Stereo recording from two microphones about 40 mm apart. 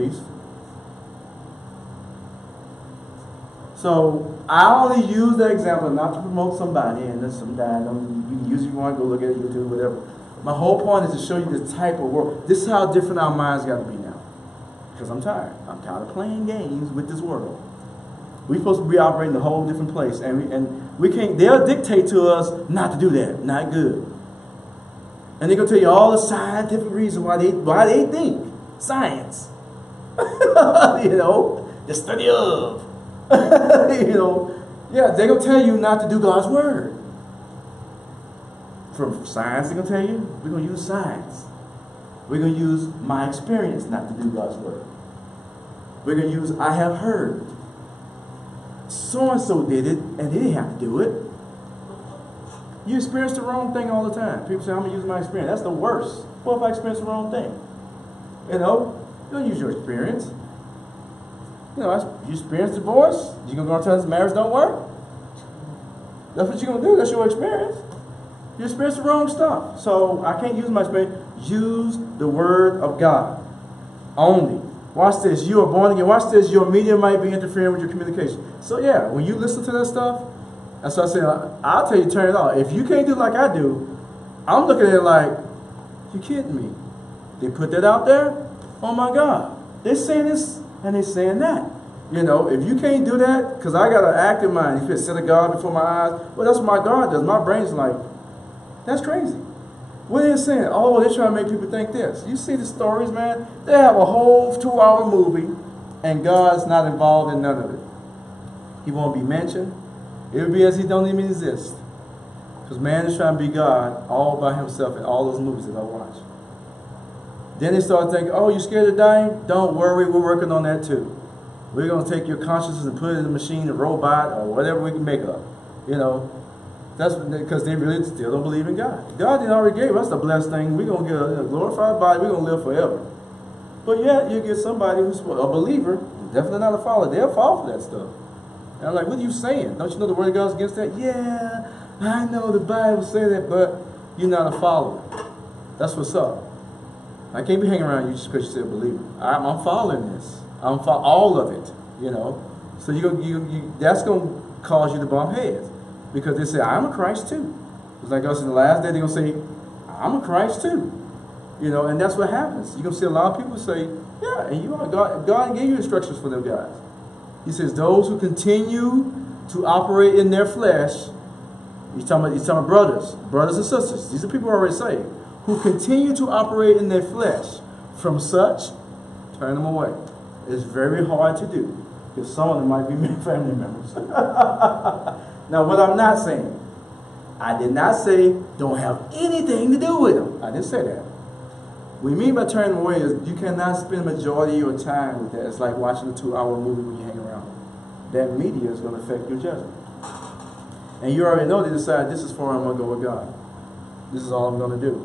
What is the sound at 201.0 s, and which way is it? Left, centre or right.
A man's voice, centre.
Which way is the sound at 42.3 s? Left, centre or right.
Centre.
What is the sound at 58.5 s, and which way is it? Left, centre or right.
A man's voice, centre.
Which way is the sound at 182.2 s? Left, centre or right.
Centre.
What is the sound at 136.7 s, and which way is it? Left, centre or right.
A man's voice, centre.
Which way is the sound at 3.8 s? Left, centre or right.
Centre.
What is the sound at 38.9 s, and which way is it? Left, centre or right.
Speech, centre.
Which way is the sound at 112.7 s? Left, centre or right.
Centre.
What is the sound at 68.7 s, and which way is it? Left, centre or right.
A man's voice, centre.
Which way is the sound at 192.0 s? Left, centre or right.
Centre.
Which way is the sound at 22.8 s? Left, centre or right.
Centre.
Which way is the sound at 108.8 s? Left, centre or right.
Centre.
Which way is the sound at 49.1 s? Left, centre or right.
Centre.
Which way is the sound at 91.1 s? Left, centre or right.
Centre.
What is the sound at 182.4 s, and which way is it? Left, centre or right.
A man's voice, centre.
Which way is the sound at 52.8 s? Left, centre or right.
Centre.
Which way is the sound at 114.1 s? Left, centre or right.
Centre.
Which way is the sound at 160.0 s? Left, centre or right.
Centre.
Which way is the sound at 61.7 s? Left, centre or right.
Centre.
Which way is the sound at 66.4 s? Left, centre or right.
Centre.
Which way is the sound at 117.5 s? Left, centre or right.
Centre.